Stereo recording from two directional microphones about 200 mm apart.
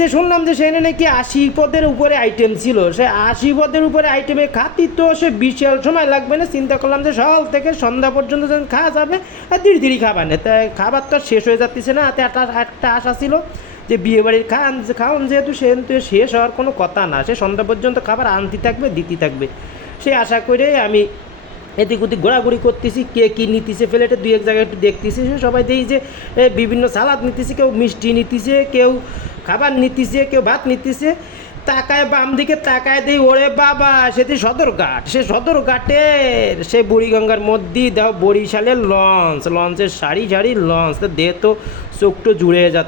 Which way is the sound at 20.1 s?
45° left (ahead or behind).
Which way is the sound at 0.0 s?
40° left (ahead or behind).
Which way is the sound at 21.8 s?
45° left (ahead or behind).